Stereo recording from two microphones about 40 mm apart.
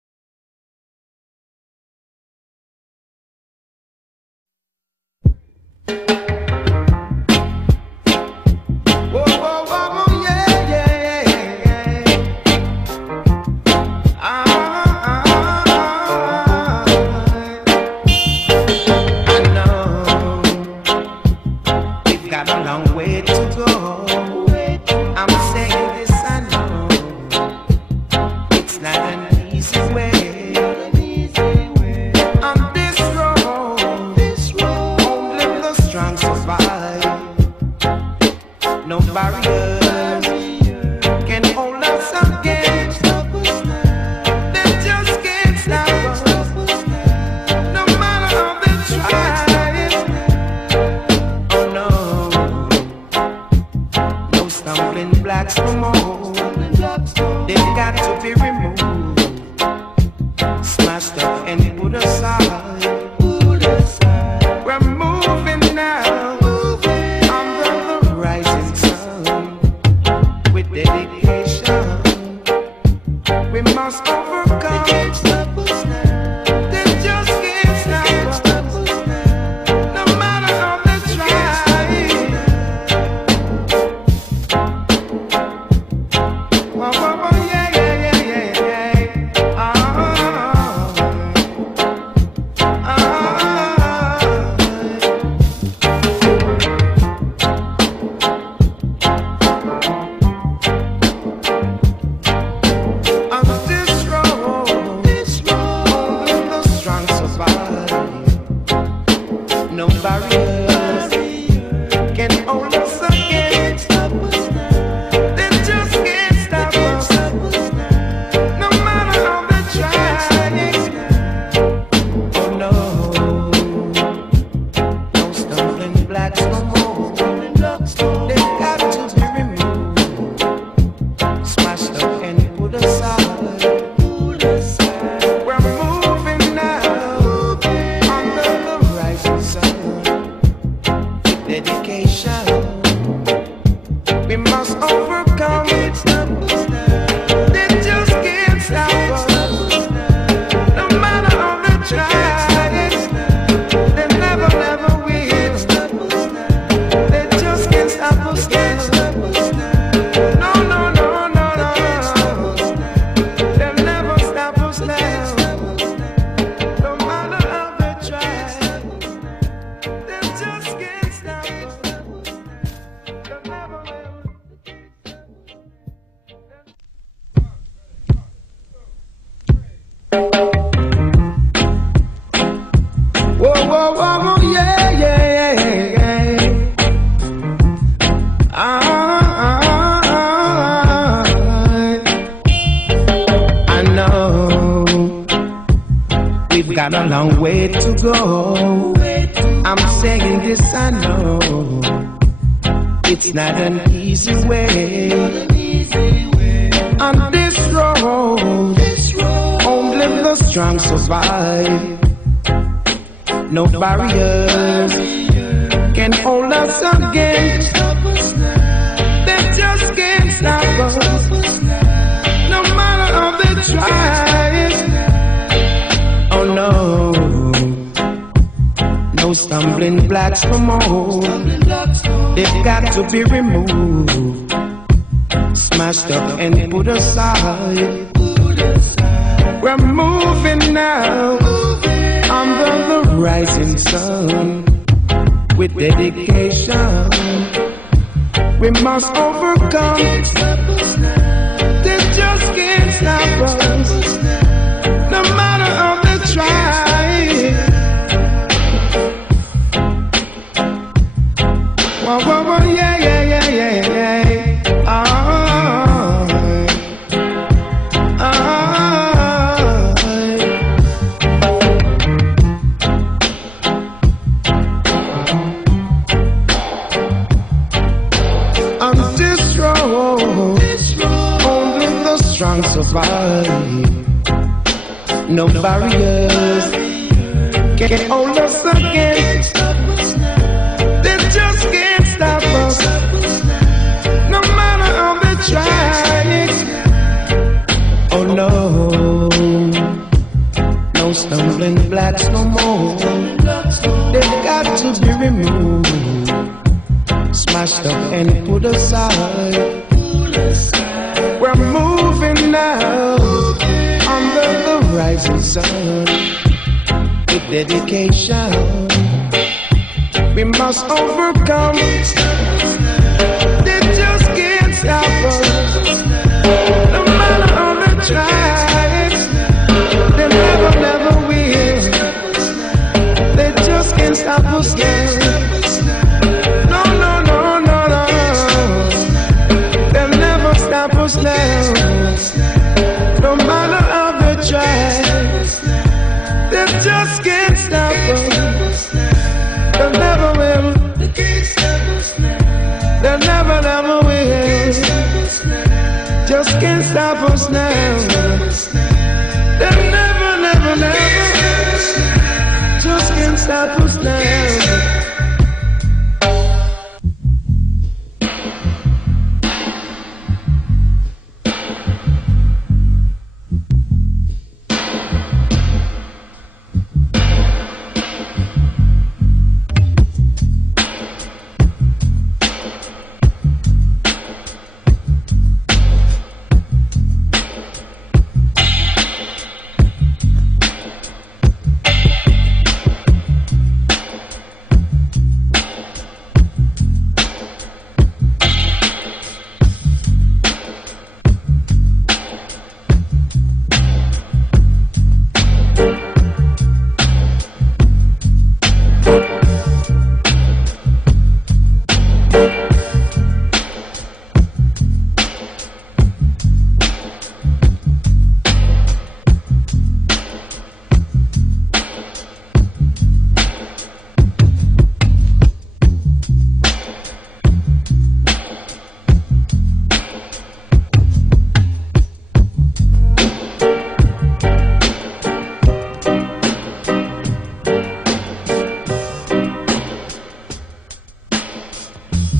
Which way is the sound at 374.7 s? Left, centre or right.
Right.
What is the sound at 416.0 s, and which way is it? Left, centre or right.
Music, right.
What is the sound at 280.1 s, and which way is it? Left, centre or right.
Music, right.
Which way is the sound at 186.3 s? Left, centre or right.
Right.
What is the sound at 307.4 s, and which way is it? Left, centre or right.
Music, right.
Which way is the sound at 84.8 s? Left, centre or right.
Right.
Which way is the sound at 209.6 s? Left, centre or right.
Right.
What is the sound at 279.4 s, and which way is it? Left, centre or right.
Music, right.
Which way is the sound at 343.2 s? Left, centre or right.
Right.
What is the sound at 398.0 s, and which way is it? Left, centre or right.
Music, right.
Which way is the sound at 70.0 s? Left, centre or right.
Centre.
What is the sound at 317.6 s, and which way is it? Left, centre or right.
Music, right.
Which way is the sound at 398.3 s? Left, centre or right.
Right.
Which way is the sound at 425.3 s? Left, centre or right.
Right.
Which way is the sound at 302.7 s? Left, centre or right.
Right.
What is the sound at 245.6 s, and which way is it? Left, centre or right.
Music, right.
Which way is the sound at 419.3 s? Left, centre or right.
Right.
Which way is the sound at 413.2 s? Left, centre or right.
Right.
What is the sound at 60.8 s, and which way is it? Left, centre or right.
Music, right.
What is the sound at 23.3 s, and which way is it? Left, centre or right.
Music, right.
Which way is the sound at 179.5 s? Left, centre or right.
Right.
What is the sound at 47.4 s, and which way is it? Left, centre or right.
Music, right.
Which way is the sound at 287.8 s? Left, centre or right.
Right.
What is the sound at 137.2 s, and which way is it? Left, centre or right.
Music, right.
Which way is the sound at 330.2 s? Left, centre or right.
Right.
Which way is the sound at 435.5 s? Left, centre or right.
Right.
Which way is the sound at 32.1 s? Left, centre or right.
Right.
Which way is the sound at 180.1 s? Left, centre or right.
Right.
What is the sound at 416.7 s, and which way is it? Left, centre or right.
Music, right.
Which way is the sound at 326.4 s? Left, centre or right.
Right.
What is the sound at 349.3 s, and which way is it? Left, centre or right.
Music, right.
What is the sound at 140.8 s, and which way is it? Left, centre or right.
Music, right.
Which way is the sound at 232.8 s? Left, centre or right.
Right.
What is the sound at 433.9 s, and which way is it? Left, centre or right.
Music, right.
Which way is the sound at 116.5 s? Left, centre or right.
Right.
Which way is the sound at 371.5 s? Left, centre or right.
Right.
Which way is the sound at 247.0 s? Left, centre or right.
Right.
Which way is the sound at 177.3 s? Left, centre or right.
Right.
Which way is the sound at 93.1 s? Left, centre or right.
Right.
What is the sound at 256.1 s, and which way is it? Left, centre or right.
Music, right.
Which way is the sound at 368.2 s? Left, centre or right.
Right.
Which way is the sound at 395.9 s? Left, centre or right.
Right.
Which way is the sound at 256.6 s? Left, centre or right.
Right.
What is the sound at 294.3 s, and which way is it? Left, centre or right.
Music, right.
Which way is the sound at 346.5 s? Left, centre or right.
Right.